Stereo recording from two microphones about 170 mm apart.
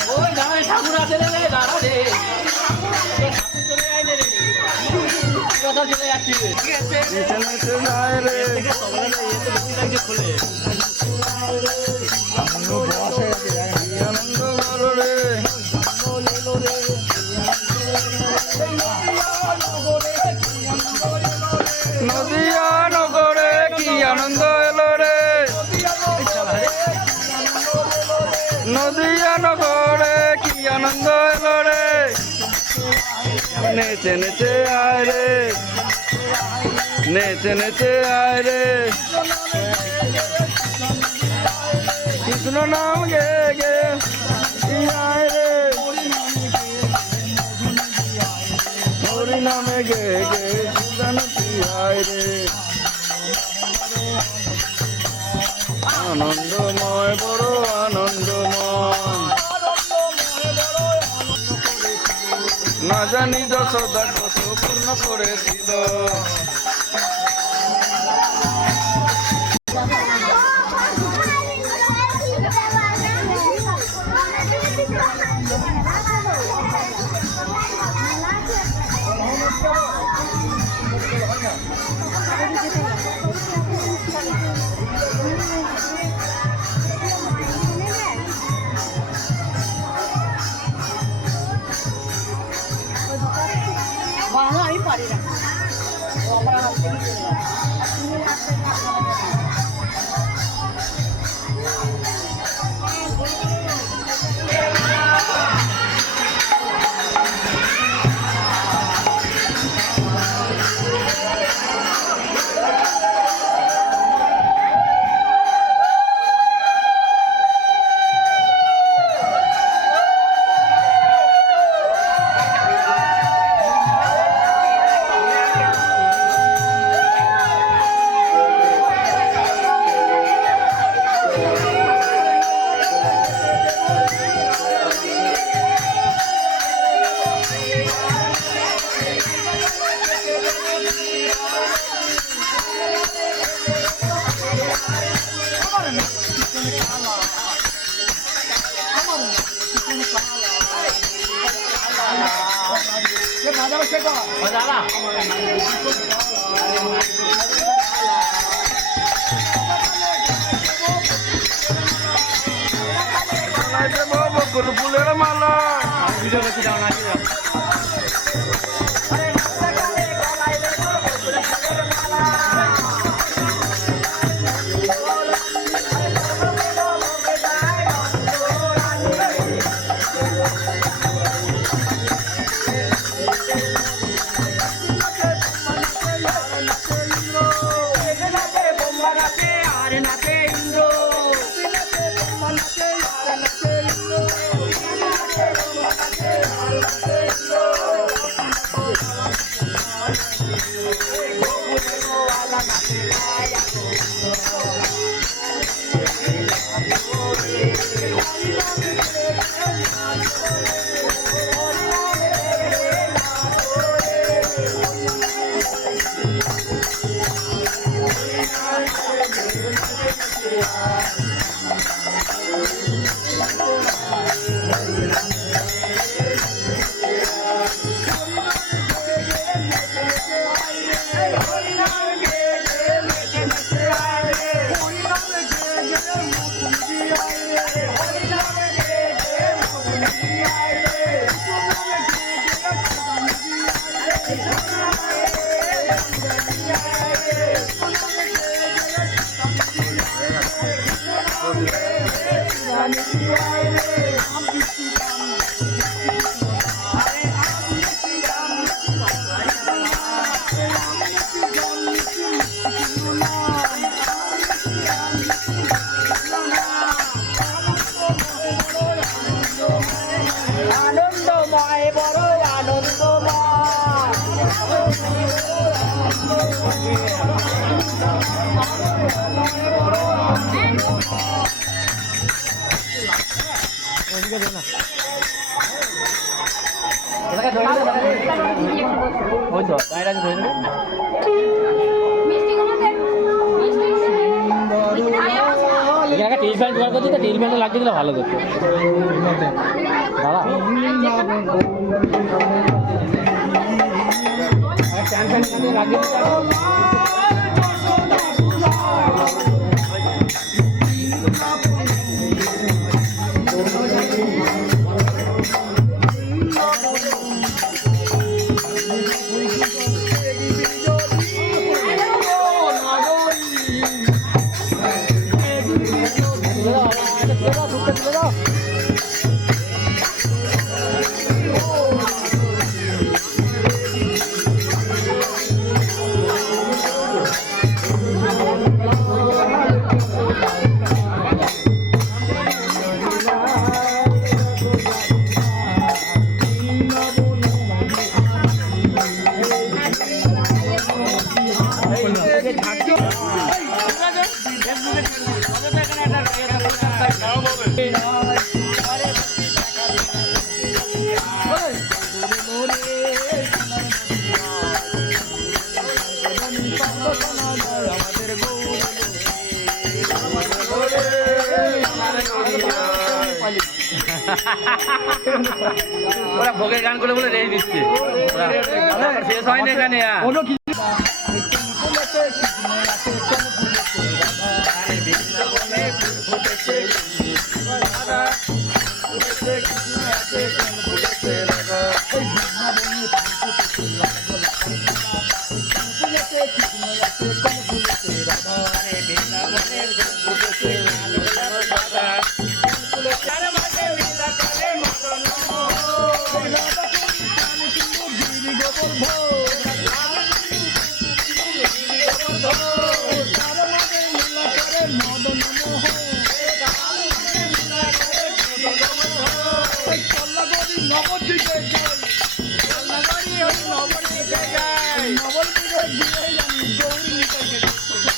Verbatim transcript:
ওই দাঁড়ায় ঠাকুর আছে রে দাঁড়া রে চলে আয় রে কথা চলে যাচ্ছি রে ঠিক আছে চলে চলে আয় রে থেকে সবাই না এতে বেশি লাগছে খুলে আনন্দ বসে আছে আনন্দ করো রে লো রে নদিয়া নগরে কি আনন্দ এলো রে নদিয়া নগরে কি আনন্দ এলো রে নেচে নেচে আয় রে নেচে নেচে আয় রে কৃষ্ণ নাম গে গে আয় রে হরি নামে গে গে আয় রে আনন্দময় বড় আনন্দময় না জানি যশোদা কত পূর্ণ করেছিল বাংলা আমি পারি না আমরা হাতে ফুলের মালা ভিডিও দেখি যাও না আনন্দময় বড় ওই তো দায়রা ধরে নেবে একটা টেবিল ফ্যান জোগাড় করছি তো টেবিল ফ্যানটা লাগিয়ে দিলে ভালো করতো দাদা ফ্যান ফ্যান লাগিয়ে দিতে ওরা ভোগের গান করে বলে রেস দিচ্ছে শেষ হয়নি এখানে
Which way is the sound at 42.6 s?
5° right (ahead or behind).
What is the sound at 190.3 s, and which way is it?
Music, 65° left (ahead or behind).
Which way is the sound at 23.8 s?
5° right (ahead or behind).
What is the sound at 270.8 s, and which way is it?
Music, 70° left (ahead or behind).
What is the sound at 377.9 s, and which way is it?
Speech, 35° left (ahead or behind).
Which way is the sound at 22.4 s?
5° right (ahead or behind).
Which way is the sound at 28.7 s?
5° right (ahead or behind).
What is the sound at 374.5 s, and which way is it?
Speech, 15° left (ahead or behind).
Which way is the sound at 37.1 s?
Centre (ahead or behind).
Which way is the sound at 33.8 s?
5° right (ahead or behind).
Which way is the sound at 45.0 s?
20° right (ahead or behind).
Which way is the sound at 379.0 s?
15° left (ahead or behind).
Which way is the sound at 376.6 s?
15° left (ahead or behind).